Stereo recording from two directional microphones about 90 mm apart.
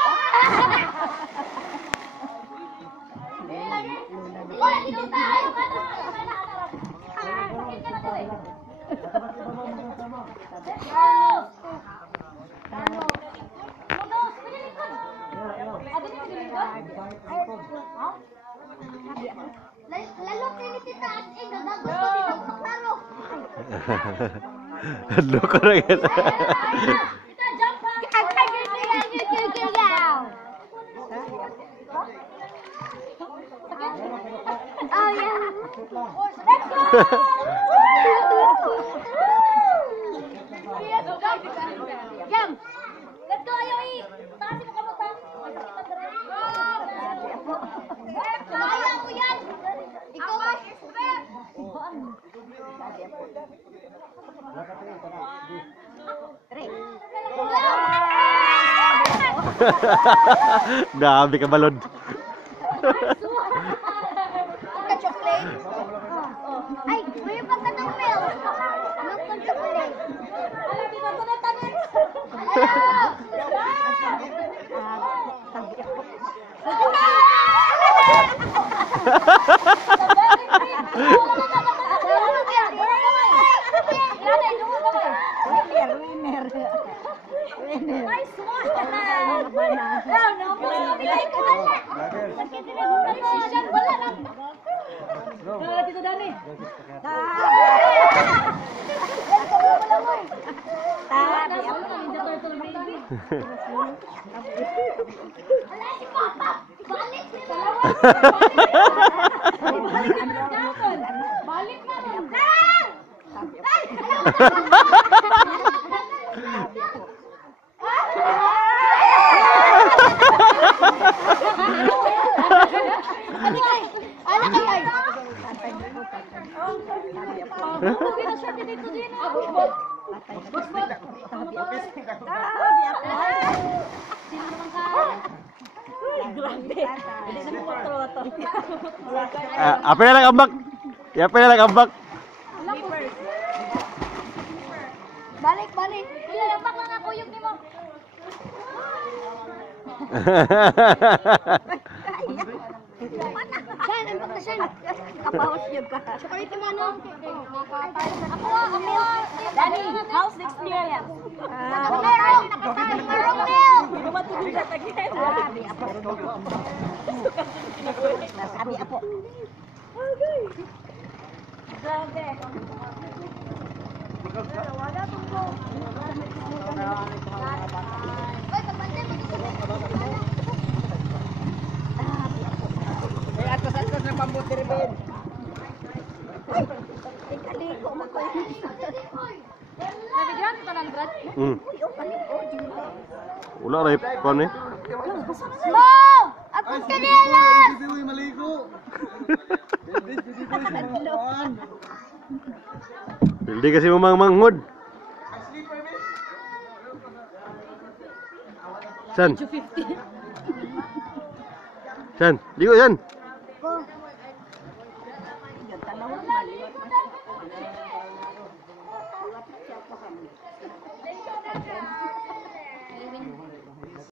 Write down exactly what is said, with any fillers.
Loko na kita. Oh yeah. Let's go. Jump. Let's go ayo i. Taas mo ka mo ta. Kaya mo yan. Ikaw ba? Dami ka balon. Ka chocolate. Ay, may pagkatong milk. Milk ng chocolate. Alam di ba ko na tanan? Nice one. No, no, wala na. Ah, Tito Dani. Balik na. Apa yang nak ambak? Ya apa yang nak ambak? Balik balik. Iya ambak lang ako yung nimo. San ambak na san. Kapawas yun ka. Chocolate mo ano? Ako ako Dani, how's the experience? Ah, meron nakatay meron milk. Hindi mo matulog sa tagyan. Abi apo. Abi apo. Okay. Grabe. Wala tong mo. Oy, pabantay mo dito. Eh, atas-atas na pambuti rin. Ikaliko mo ko. Nabigyan ko ng brad? Hmm. Wala rin pa ni. Mom! Ako kanila! Hindi ko maligo. Hindi kasi mamang-manghod. San? San? Ligo yan.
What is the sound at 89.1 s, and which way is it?
Chatter, 10° left (ahead or behind).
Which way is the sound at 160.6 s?
35° right (ahead or behind).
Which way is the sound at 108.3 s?
10° left (ahead or behind).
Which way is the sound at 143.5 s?
5° left (ahead or behind).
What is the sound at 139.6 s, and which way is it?
Speech, 10° left (ahead or behind).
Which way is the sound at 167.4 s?
25° right (ahead or behind).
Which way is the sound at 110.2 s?
35° left (ahead or behind).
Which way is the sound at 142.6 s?
15° left (ahead or behind).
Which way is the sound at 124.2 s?
15° left (ahead or behind).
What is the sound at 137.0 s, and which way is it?
Speech, centre (ahead or behind).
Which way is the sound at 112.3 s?
30° left (ahead or behind).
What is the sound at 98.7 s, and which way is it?
Splash, 10° right (ahead or behind).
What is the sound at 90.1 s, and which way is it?
Chatter, 20° left (ahead or behind).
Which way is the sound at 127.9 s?
30° left (ahead or behind).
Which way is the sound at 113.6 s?
30° left (ahead or behind).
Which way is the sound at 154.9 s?
35° left (ahead or behind).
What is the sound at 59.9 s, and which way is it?
Speech, 5° left (ahead or behind).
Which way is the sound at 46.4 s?
15° right (ahead or behind).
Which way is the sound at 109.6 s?
20° left (ahead or behind).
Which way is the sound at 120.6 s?
25° left (ahead or behind).